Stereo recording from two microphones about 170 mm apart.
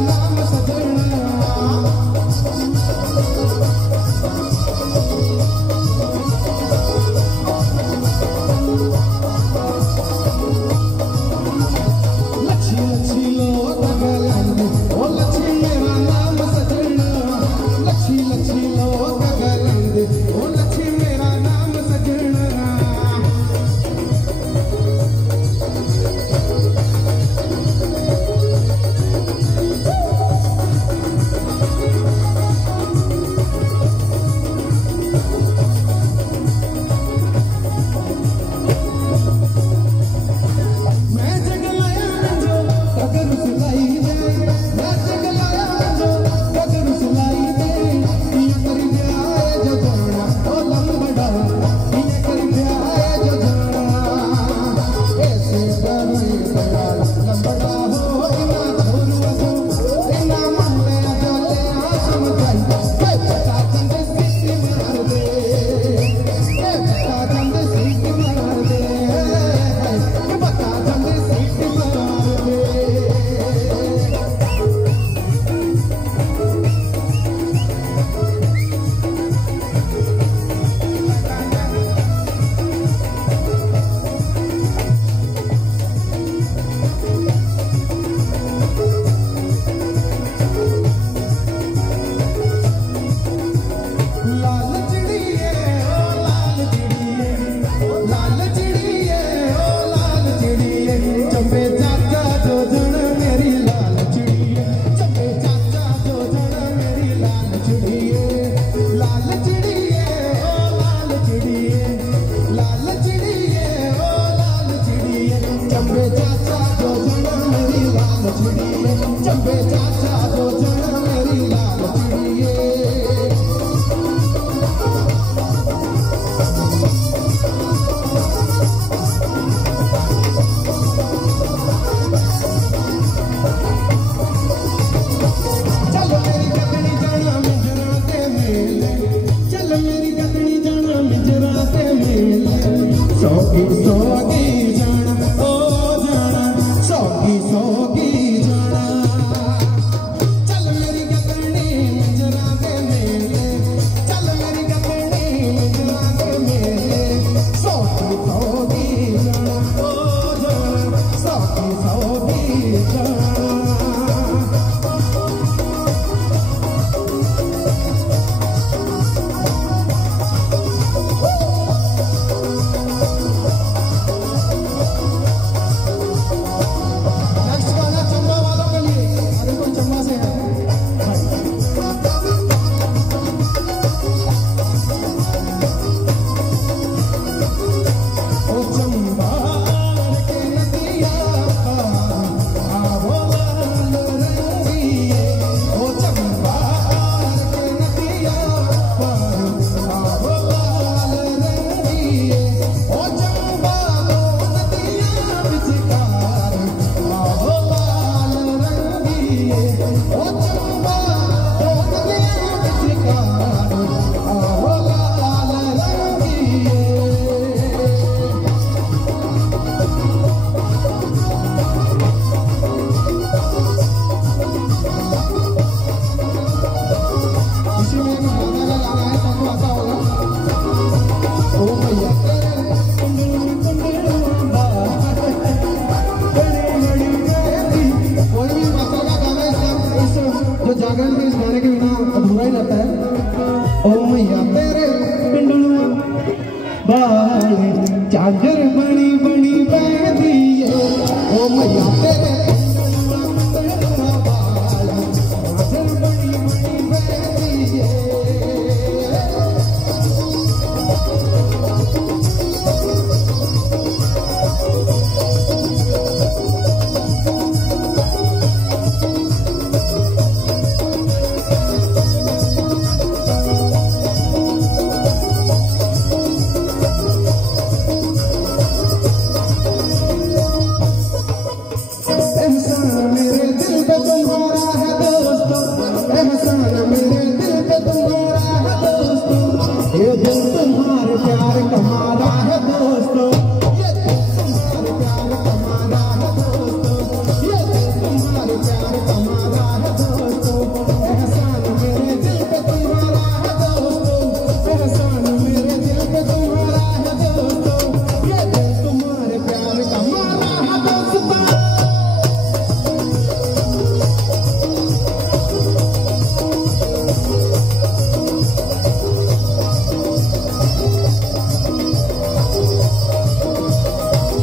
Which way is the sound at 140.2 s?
35° left (ahead or behind).